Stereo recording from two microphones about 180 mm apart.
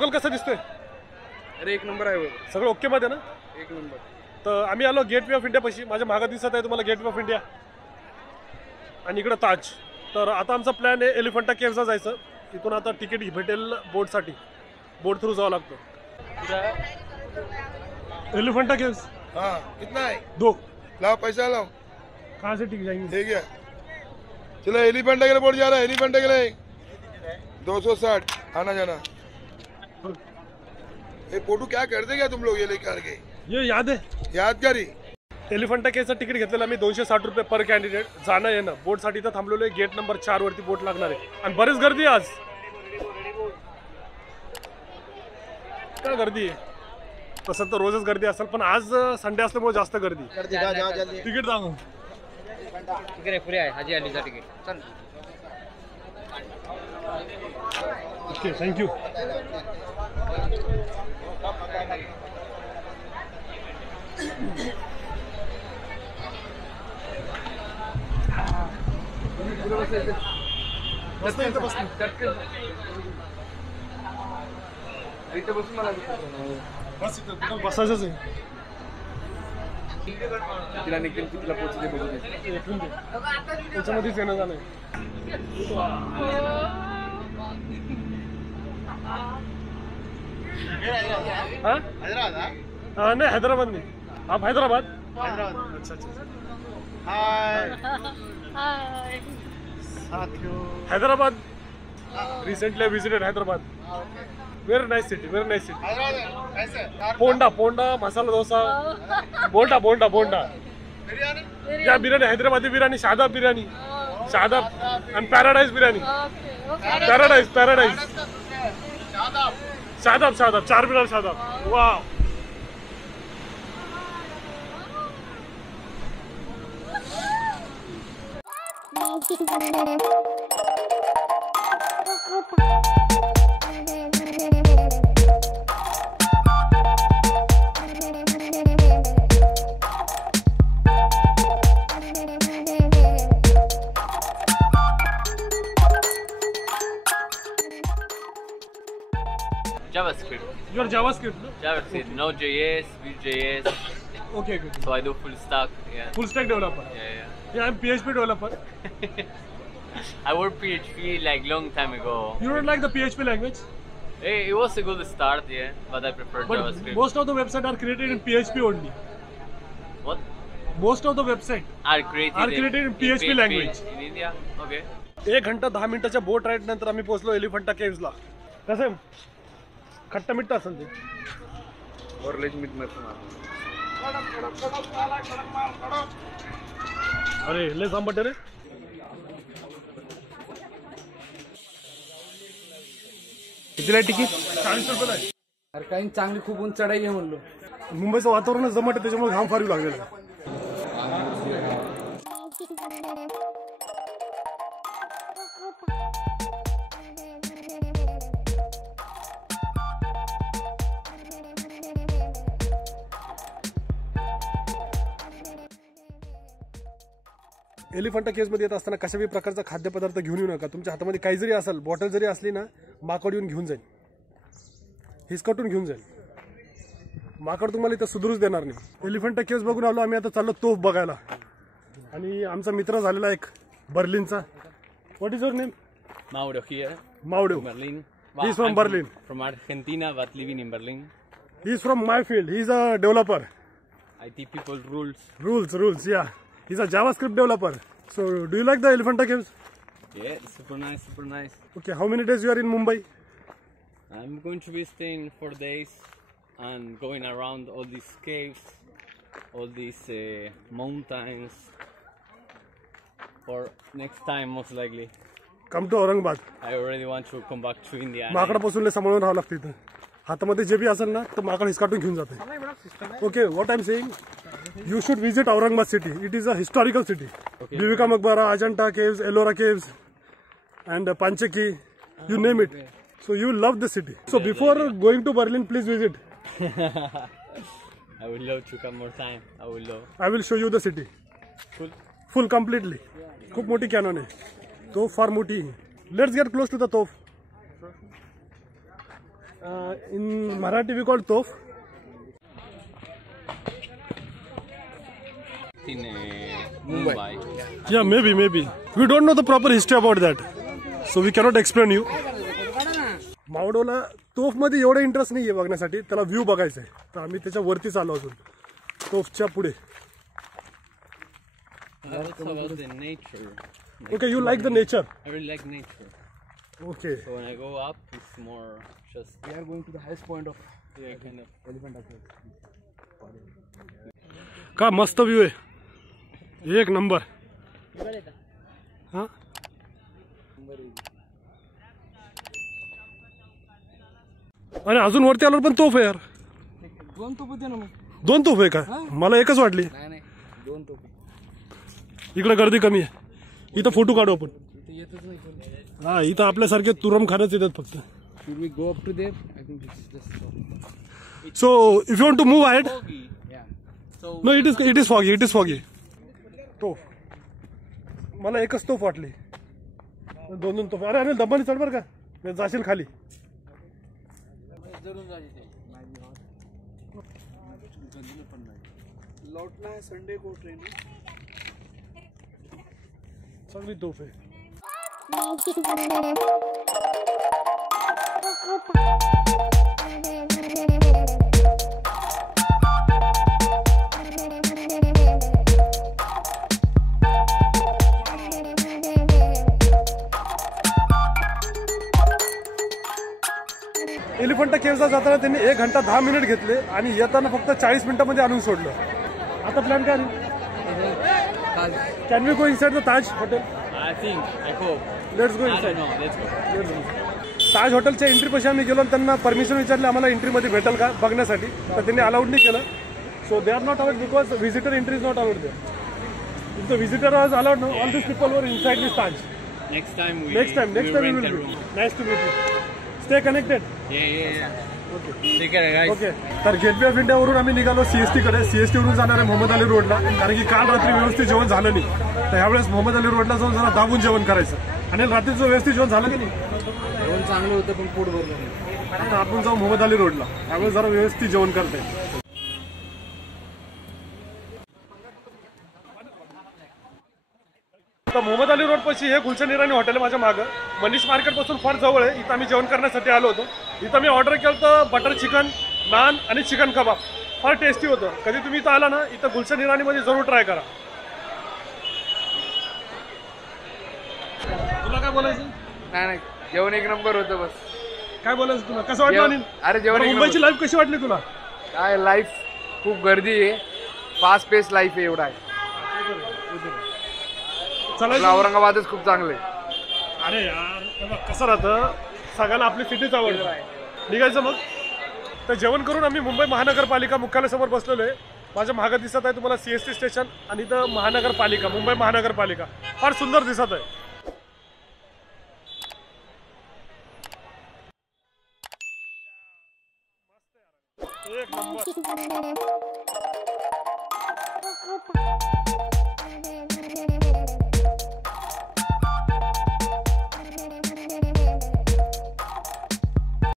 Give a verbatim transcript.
कसं दिसतोय? अरे एक नंबर आहे, सगळं ओके मध्ये ना? एक नंबर. तर आम्ही आलो गेट वे ऑफ इंडिया पाशी. माझ्या मागे दिसत आहे तुम्हाला गेट वे ऑफ इंडिया आणि इकडं ताज. तर आता आमचा प्लॅन आहे एलिफंटा केव्हला जायचं. इथून आता तिकीट भेटेल बोटसाठी, बोट थ्रू जावं लागतं. एलिफंटा केव्स हाँ कितना है? दो. लाओ पैसा लाओ. कहाँ से टिक जाएंगे? ठीक है चलो एलिफेंटा के लिए बोट जा रहा है. एलिफेंटा के लिए दो सौ साठ आना जाना. ये फोटो क्या करते क्या तुम लोग ये लेकर के? ये याद है, यादगारी. एलिफंटा केचं तिकीट घेतलेलं आम्ही दोनशे साठ रुपये पर कॅन्डिडेट. जाणं येणं बोटसाठी तर थांबलेलो आहे. गेट नंबर चार वरती बोट लागणार आहे आणि बरीच गर्दी आज. काय गर्दी आहे? तसं तर रोजच गर्दी असेल पण आज संडे असल्यामुळे जास्त गर्दी. तिकीट दाखव. तिकीट आहे फ्री आहे. हाजी अलीचा तिकीट. चल ओके थँक्यू. बसायचंच आहे. तिला निघेल तिला पोहोचले बघून त्याच्यामध्येच येणं झालंय. हाँ नहीं हैदराबाद में. आप हैदराबाद? हैदराबाद. अच्छा अच्छा. हाय हाय साथियों. Hyderabad recently visited Hyderabad. Very nice city, very nice city. Ponda Ponda masala dosa. बोंडा बोंडा बोंडा बिर्याणी. या बिर्याणी हैदराबादी बिर्याणी, शादाब बिर्याणी, शादाब आणि paradise biryani. Paradise paradise Shadab Shadab चार मिनार Shadab. Wow. JavaScript. You're JavaScript, no? JavaScript, okay. Node.js, Vue.js. Okay, good. So I do full stack. Yeah. Full stack developer. Yeah, yeah. Yeah, I'm P H P developer. I worked P H P like long time ago. You don't like the P H P language? Hey, it was a good start, yeah, but I prefer but JavaScript. Most of the websites are created in P H P only. What? Most of the websites are created, are created in, in P H P, P H P language. In India, okay. एक घंटा दहा मिनिटाच्या बोट ride नंतर आम्ही पोहोचलो एलिफंटा केव्सला. कसं खट्टा मिठ्ठा असेल ते. और लेज मीट में अरे ले सांबटे रे. कितीला तिकीट? चाळीस रुपये आहे. अरे काही चांगली खूप उंच चढाई आहे म्हणलो. मुंबईचं वातावरणच जमट आहे त्याच्यामुळे घाम फारू लागलेला. एलिफंटा केव्समध्ये येत असताना कशाही प्रकारचा खाद्यपदार्थ घेऊन येऊ नका. तुमच्या हातामध्ये काही जरी असेल, बॉटल जरी असली ना, माकड येऊन घेऊन जाईल, हिसकटून घेऊन जाईल. माकड तुम्हाला इथं सुधरूच देणार नाही. एलिफंटा केव्स बघून आलो आम्ही. आता चाललो तोफ बघायला. आणि आमचा मित्र झालेला एक बर्लिनचा. What is your name? Mauro here. Mauro. Berlin. Well, he's from I'm Berlin. From Argentina but living in Berlin. He's from my field. He's a developer. I teach people rules. Rules, rules, yeah. He's a JavaScript developer. So, do you like the Elephanta Caves? Yeah, super nice, super nice. Okay, how many days you are in Mumbai? I'm going to be staying four days and going around all these caves, all these uh, mountains, for next time most likely. Come to Aurangabad. I already want to come back to India. माकडापासून सांभाळून राहावं लागतं इथं. हातामध्ये जे भी असेल ना तर माकड हिसकाटून घेऊन जाते. Okay, what I'm saying, you should visit Aurangabad city. It is a historical city. Okay. Bibika Maqbara, Ajanta caves, Ellora caves, and Panchaki, you name it. So you love the city. So before going to Berlin, please visit. I would love to come more time. I would love. I will show you the city. Full. Full completely. खूप मोठी Canon आहे. तो फार मोठी. Let's get close to the तोफ. Uh, in Marathi we call तोफ. In uh, Mumbai. Yeah, maybe, maybe. We don't know the proper history about that, so we cannot explain you. मावडोला तोफ मध्ये एवढा इंटरेस्ट नाहीये बघण्यासाठी, त्याला व्ह्यू बघायचा आहे. तर आम्ही त्याच्या वरतीच आलो अजून तोफच्या पुढे. Okay, you like the nature? I really like nature. Okay. So when I go up, it's more just. We are going to the highest point of yeah, kind of elephant attack. का मस्त view आहे, एक number. हाँ आणि अजून वरती आल्यावर पण तोफ आहे यार. दोन तोफ होते ना. दोन तोफ आहे का? मला एकच वाटली. नाही नाही दोन तोफ. इकडे गर्दी कमी आहे. इथं फोटो काढू आपण. हा इथं आपल्यासारखे तुरम खाण्याच येतात फक्त. Should we go up to there? I think it's just so if you want to move ahead. Yeah. So no, it is it is foggy. It is foggy. तोफ मला एकच तोफ वाटली. दोन दोन तोफ. अरे अरे दबानी चढ बर का, जाशील खाली. लौटना है संडे को ट्रेन. सगळी तोफ आहे. एलिफंटा केव्हला जाताना त्यांनी एक घंटा दहा मिनिट घेतले आणि येताना फक्त चाळीस मिनिटांमध्ये आणून सोडलं. आता प्लॅन काय? Can we go inside the Taj hotel? I think I hope let's go inside. Let's go. Let's go. ताज हॉटेलच्या एंट्री पाशी आम्ही गेलो आणि त्यांना परमिशन विचारले आम्हाला एंट्री मध्ये भेटेल का बघण्यासाठी, तर त्यांनी अलाउड नाही केलं. So they are not allowed because visitor entry is not allowed there. If the visitor R allowed, all this people were inside this Taj. Next time we next time next time we will be. Nice to meet you. Stay connected. Yeah, yeah, yeah. Okay. Take care, guys. Okay. तर gateway of India वरून आम्ही निघालो CST कडे. CST वरून जाणार आहे मोहम्मद अली रोडला, कारण की काल रात्री व्यवस्थित जेवण झालं नाही. तर यावेळेस मोहम्मद अली रोडला जाऊन जरा दाबून जेवण करायचं. आणि रात्रीचं व्यवस्थित जेवण झालं की नाही? जेवण चांगलं होतं पण पोट भरलं नाही. आता आपण जाऊ मोहम्मद अली रोडला, त्यावेळेस जरा व्यवस्थित जेवण करताय. मोहम्मद अली रोड पाशी हे गुलशन इराणी हॉटेल माझ्या मागं. मनीष मार्केट पासून फार जवळ आहे. इथं आम्ही जेवण करण्यासाठी आलो होतो. इथं मी ऑर्डर केलं होतं बटर चिकन, नान आणि चिकन कबाब. फार टेस्टी होतं. कधी तुम्ही इथं आला ना, इथं गुलशन इराणीमध्ये जरूर ट्राय करा. तुला काय बोलायचं? नाही नाही जेवण एक नंबर होतं. बस काय बोलायचं तुला? कसं वाटलं? अरे जेवण. मुंबईची लाईफ कशी वाटली तुला? काय लाईफ खूप गर्दी आहे, फास्ट पेस लाईफ आहे. एवढा आहे. चला औरंगाबादच खूप चांगलं आहे. अरे यार कसं राहतं, सगळ्यांना आपली सिटीच आवडते. निघायचं मग. तर जेवण करून आम्ही मुंबई महानगरपालिका मुख्यालयासमोर बसलेलो आहे. माझ्या मागं दिसत आहे तुम्हाला सीएसटी स्टेशन आणि इथं महानगरपालिका, मुंबई महानगरपालिका फार सुंदर दिसत आहे. एक नंबर.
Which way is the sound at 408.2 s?
10° right (ahead or behind).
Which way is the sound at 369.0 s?
10° right (ahead or behind).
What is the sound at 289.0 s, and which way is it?
Speech, 35° right (ahead or behind).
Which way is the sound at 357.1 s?
35° right (ahead or behind).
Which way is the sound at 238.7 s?
10° right (ahead or behind).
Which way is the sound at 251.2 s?
25° right (ahead or behind).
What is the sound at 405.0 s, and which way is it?
Speech, 5° right (ahead or behind).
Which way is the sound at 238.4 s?
25° right (ahead or behind).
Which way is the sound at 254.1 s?
40° right (ahead or behind).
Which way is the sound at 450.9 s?
10° right (ahead or behind).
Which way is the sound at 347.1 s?
25° right (ahead or behind).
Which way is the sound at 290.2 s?
15° right (ahead or behind).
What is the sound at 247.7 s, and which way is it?
Speech, 25° right (ahead or behind).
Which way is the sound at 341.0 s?
Centre (ahead or behind).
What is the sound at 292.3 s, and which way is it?
Speech, 10° right (ahead or behind).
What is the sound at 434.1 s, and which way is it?
Speech, 55° right (ahead or behind).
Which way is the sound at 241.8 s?
10° right (ahead or behind).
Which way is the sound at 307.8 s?
25° right (ahead or behind).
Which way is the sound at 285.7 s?
20° right (ahead or behind).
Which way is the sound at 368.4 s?
15° right (ahead or behind).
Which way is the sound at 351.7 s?
15° right (ahead or behind).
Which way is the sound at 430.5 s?
15° right (ahead or behind).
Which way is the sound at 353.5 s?
25° right (ahead or behind).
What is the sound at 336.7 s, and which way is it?
Speech, 10° right (ahead or behind).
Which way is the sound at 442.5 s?
10° right (ahead or behind).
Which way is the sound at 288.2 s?
40° right (ahead or behind).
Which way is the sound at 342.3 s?
Centre (ahead or behind).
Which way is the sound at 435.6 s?
75° right (ahead or behind).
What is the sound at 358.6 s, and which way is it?
Speech, 50° left (ahead or behind).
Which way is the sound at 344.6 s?
5° right (ahead or behind).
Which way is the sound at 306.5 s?
60° right (ahead or behind).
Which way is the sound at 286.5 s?
40° right (ahead or behind).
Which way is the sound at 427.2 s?
15° right (ahead or behind).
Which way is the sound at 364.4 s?
35° right (ahead or behind).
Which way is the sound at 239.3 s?
30° right (ahead or behind).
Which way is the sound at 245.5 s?
10° right (ahead or behind).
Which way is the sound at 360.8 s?
15° right (ahead or behind).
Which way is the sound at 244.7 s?
30° right (ahead or behind).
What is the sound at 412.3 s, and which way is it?
Speech, 15° right (ahead or behind).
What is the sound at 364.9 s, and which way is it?
Speech, 20° right (ahead or behind).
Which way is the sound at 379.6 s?
50° right (ahead or behind).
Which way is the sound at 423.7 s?
15° right (ahead or behind).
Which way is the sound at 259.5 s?
40° right (ahead or behind).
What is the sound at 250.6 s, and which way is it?
Speech, 45° right (ahead or behind).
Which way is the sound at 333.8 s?
10° right (ahead or behind).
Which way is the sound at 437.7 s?
10° right (ahead or behind).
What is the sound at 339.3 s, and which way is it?
Single-lens reflex camera, centre (ahead or behind).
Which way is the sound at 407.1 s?
25° right (ahead or behind).